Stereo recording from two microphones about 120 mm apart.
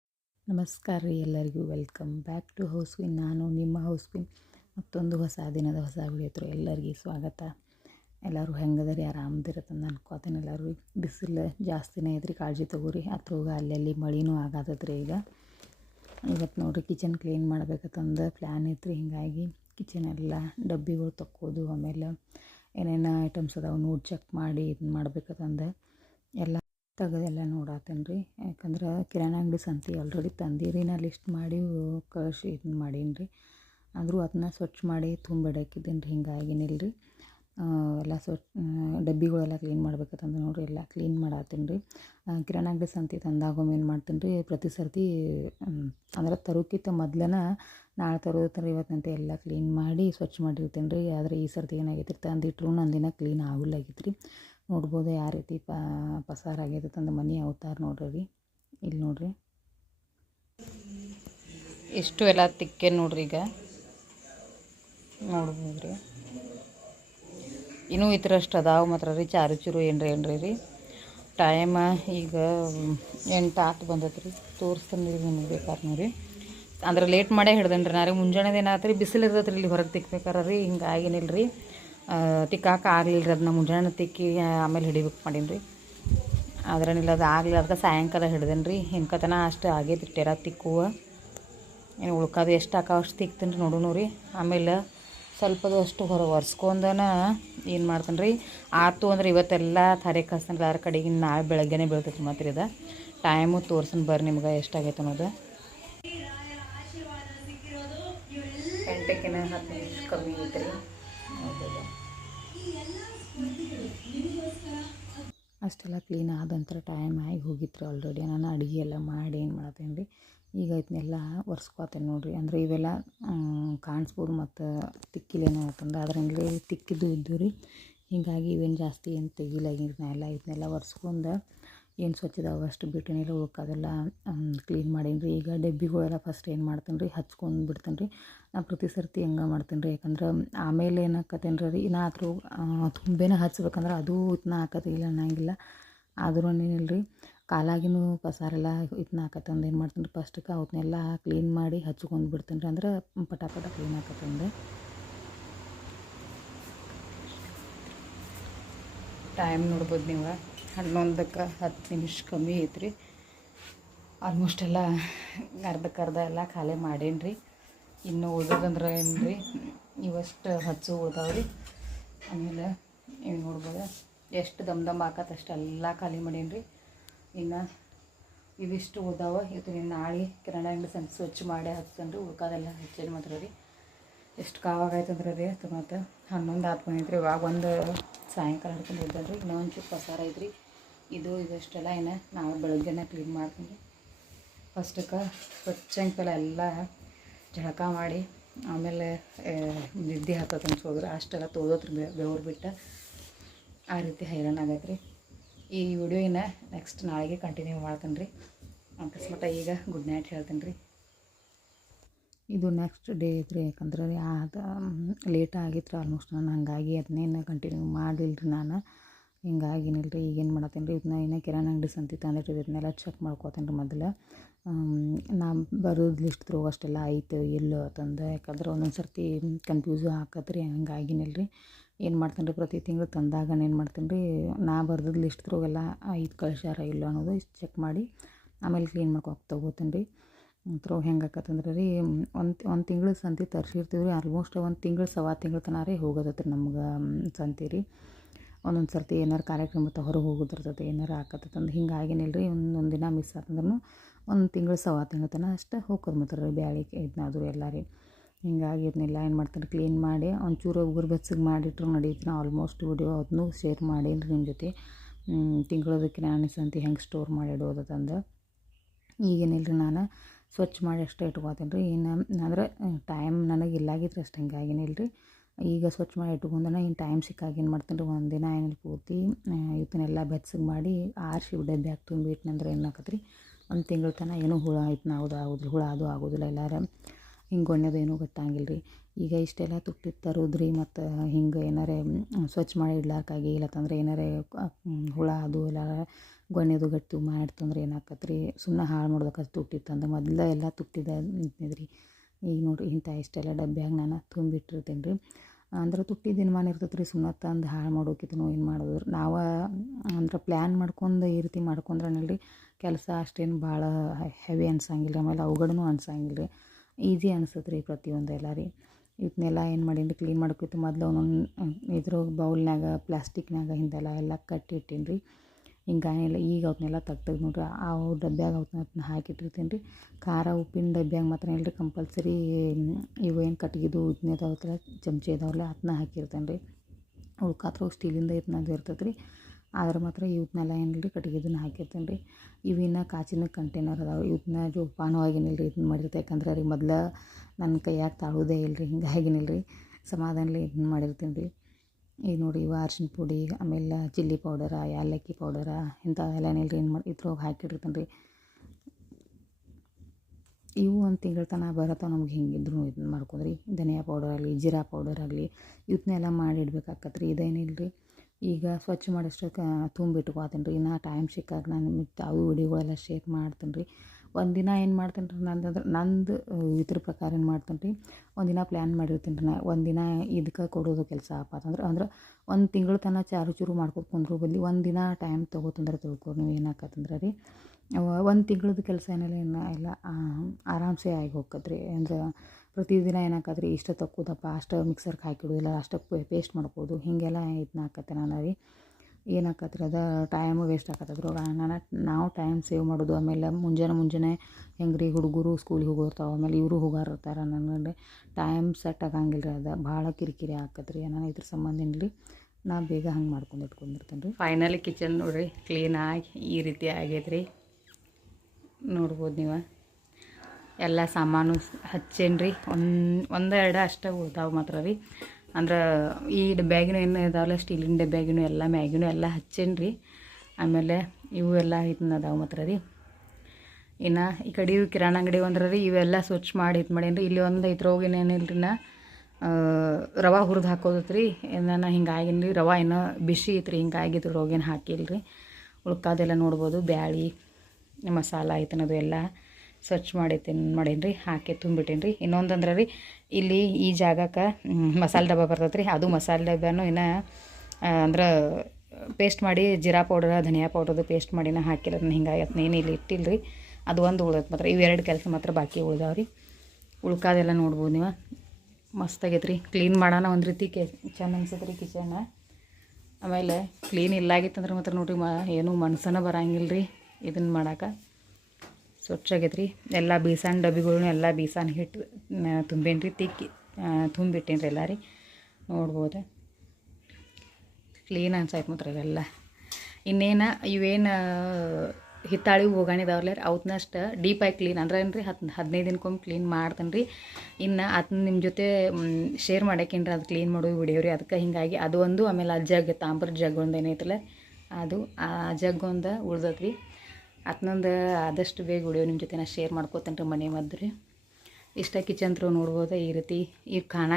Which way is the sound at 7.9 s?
20° left (ahead or behind).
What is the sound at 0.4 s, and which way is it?
Speech, 30° left (ahead or behind).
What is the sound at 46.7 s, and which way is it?
Speech, 25° left (ahead or behind).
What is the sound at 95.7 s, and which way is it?
Speech, 40° right (ahead or behind).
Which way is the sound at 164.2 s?
5° right (ahead or behind).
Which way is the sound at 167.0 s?
Centre (ahead or behind).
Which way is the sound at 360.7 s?
20° left (ahead or behind).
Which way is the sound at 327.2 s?
20° left (ahead or behind).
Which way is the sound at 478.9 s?
10° right (ahead or behind).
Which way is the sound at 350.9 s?
25° left (ahead or behind).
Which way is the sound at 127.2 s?
70° left (ahead or behind).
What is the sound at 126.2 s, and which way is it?
Speech, 30° left (ahead or behind).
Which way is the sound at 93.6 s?
5° right (ahead or behind).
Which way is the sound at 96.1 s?
25° right (ahead or behind).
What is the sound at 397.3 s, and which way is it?
Speech, 25° left (ahead or behind).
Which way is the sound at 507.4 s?
15° right (ahead or behind).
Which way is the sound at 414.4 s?
10° right (ahead or behind).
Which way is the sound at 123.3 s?
10° left (ahead or behind).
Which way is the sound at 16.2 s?
25° left (ahead or behind).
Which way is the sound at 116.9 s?
35° left (ahead or behind).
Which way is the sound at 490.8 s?
5° right (ahead or behind).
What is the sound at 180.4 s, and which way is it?
Speech, 20° left (ahead or behind).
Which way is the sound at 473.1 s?
Centre (ahead or behind).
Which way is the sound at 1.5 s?
25° left (ahead or behind).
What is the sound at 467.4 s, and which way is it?
Speech, 10° right (ahead or behind).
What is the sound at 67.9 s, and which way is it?
Speech, 10° right (ahead or behind).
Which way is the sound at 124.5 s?
25° left (ahead or behind).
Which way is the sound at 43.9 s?
30° left (ahead or behind).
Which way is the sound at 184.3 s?
10° right (ahead or behind).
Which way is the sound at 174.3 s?
15° left (ahead or behind).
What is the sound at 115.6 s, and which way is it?
Speech, 25° left (ahead or behind).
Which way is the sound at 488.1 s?
5° right (ahead or behind).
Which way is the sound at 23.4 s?
15° left (ahead or behind).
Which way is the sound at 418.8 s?
10° right (ahead or behind).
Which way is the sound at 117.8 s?
35° left (ahead or behind).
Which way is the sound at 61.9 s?
10° right (ahead or behind).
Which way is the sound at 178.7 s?
20° left (ahead or behind).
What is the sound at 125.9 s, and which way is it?
Speech, 15° left (ahead or behind).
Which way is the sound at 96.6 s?
5° right (ahead or behind).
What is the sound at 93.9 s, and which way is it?
A woman's voice, 15° right (ahead or behind).